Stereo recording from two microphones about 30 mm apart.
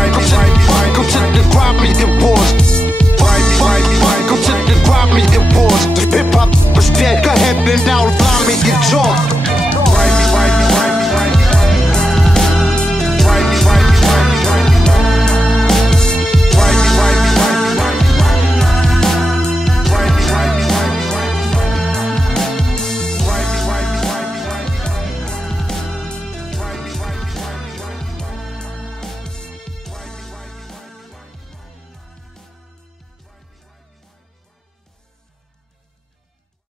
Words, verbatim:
Welcome to the Grammy Awards. Welcome to the Grammy Awards. Hip hop is dead. Go ahead and now fly me and talk.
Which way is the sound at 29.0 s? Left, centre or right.
Centre.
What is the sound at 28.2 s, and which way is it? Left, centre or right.
Music, centre.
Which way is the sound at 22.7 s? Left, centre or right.
Left.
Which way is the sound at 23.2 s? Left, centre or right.
Centre.